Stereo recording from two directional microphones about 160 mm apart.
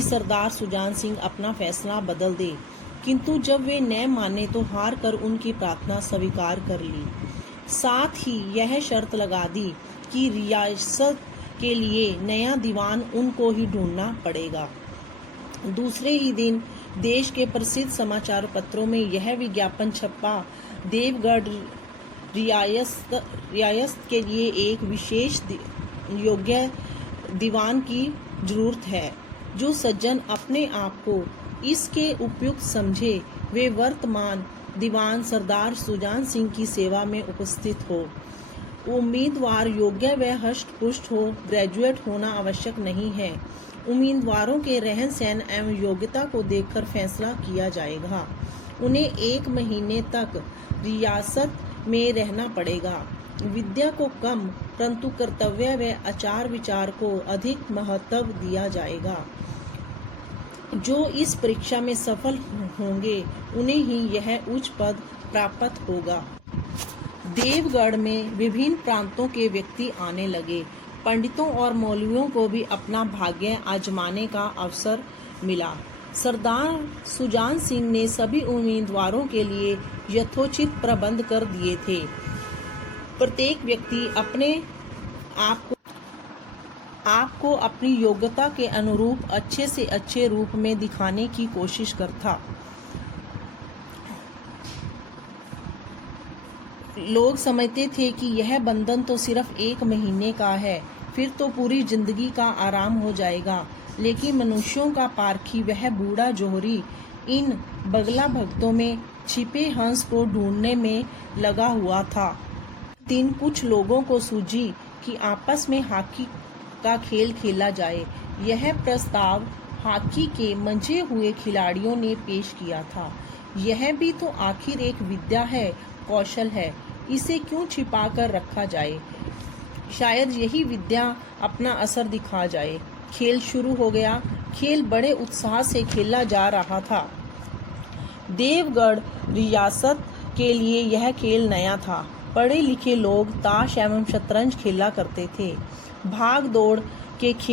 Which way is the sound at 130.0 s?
55° left (ahead or behind).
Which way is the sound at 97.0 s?
55° left (ahead or behind).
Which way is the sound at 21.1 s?
50° left (ahead or behind).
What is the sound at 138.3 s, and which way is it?
A woman's voice, 35° left (ahead or behind).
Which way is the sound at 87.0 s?
50° left (ahead or behind).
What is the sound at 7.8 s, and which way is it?
Speech, 45° left (ahead or behind).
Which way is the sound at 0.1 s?
45° left (ahead or behind).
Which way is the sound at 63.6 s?
45° left (ahead or behind).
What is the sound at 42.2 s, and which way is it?
Speech, 50° left (ahead or behind).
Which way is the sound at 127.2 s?
55° left (ahead or behind).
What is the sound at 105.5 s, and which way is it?
Speech, 50° left (ahead or behind).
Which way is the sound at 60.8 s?
45° left (ahead or behind).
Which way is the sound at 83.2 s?
40° left (ahead or behind).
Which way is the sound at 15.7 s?
50° left (ahead or behind).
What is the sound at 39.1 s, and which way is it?
A woman's voice, 50° left (ahead or behind).